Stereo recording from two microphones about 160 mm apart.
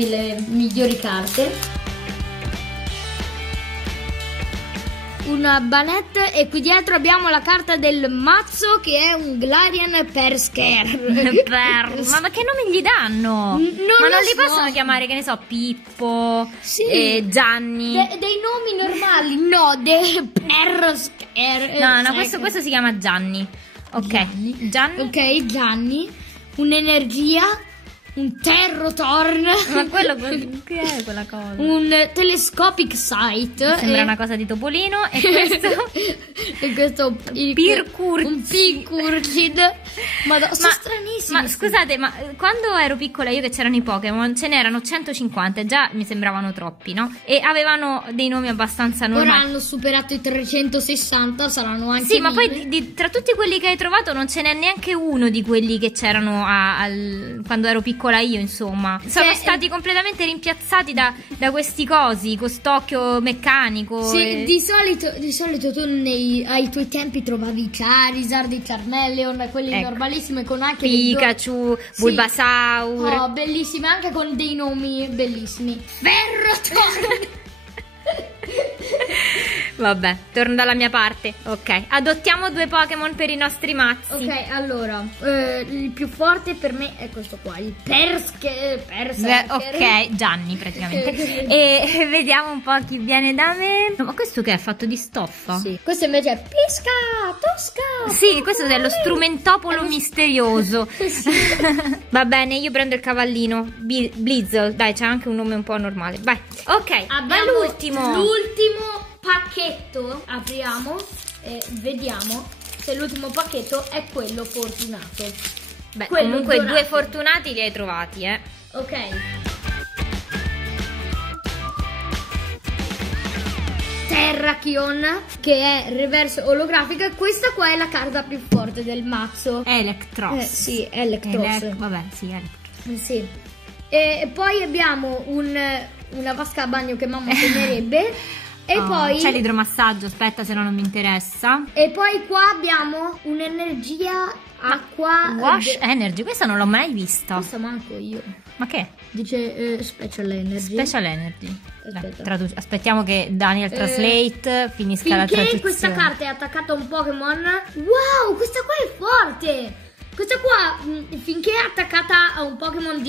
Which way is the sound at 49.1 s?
55° left (ahead or behind).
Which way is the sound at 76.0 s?
75° left (ahead or behind).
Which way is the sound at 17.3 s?
15° left (ahead or behind).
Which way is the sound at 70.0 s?
25° left (ahead or behind).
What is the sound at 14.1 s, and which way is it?
A woman's voice, 70° left (ahead or behind).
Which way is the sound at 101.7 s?
15° left (ahead or behind).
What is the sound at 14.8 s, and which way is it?
A woman's voice, 5° right (ahead or behind).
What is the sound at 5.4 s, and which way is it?
A woman's voice, 35° left (ahead or behind).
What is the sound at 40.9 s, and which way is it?
A woman's voice, 45° left (ahead or behind).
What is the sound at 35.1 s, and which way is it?
Speech, 30° left (ahead or behind).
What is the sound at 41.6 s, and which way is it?
A woman's voice, 5° right (ahead or behind).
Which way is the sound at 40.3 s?
55° left (ahead or behind).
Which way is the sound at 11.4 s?
5° right (ahead or behind).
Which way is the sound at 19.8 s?
40° left (ahead or behind).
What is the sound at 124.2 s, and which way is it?
A woman's voice, 10° left (ahead or behind).